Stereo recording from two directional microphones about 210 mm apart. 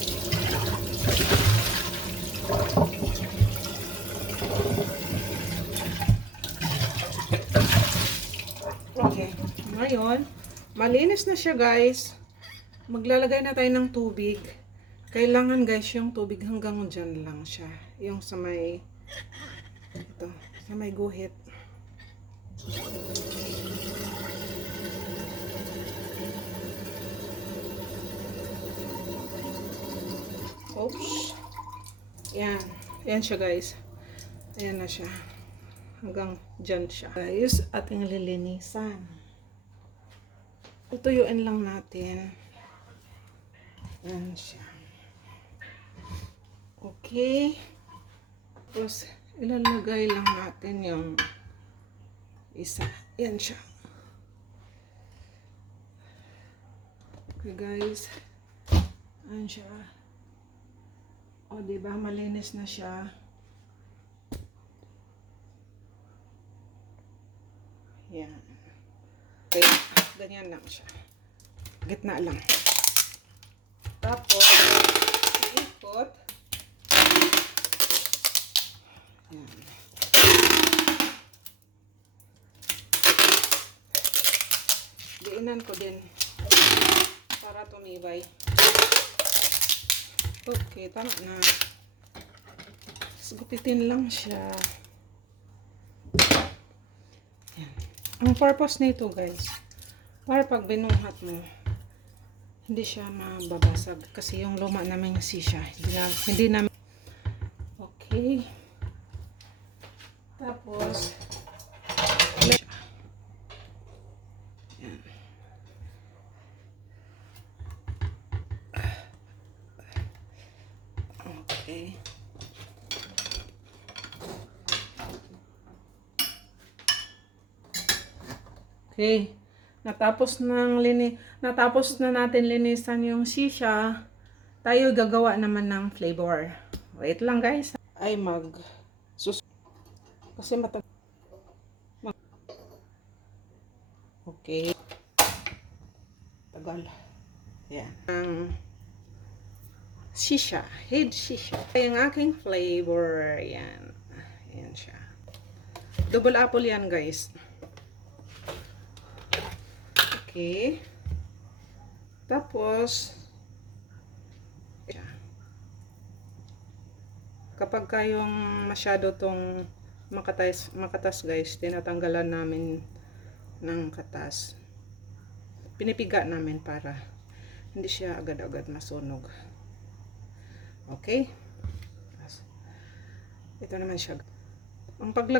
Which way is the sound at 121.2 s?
35° right (ahead or behind).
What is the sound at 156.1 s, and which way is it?
Speech, 55° left (ahead or behind).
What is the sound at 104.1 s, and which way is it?
Speech, 55° right (ahead or behind).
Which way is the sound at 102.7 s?
40° right (ahead or behind).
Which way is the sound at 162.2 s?
50° left (ahead or behind).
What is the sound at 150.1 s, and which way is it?
Speech, 50° left (ahead or behind).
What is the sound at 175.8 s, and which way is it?
Speech, 55° left (ahead or behind).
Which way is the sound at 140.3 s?
30° left (ahead or behind).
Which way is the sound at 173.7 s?
50° left (ahead or behind).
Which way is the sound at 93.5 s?
50° right (ahead or behind).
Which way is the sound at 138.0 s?
30° left (ahead or behind).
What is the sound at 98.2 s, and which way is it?
Speech, 50° right (ahead or behind).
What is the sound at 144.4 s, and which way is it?
Speech, 25° left (ahead or behind).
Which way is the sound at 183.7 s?
50° left (ahead or behind).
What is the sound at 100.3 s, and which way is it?
Speech, 50° right (ahead or behind).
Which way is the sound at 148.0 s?
55° left (ahead or behind).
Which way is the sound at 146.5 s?
25° left (ahead or behind).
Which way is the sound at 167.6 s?
55° left (ahead or behind).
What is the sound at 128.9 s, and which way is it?
Speech, 25° right (ahead or behind).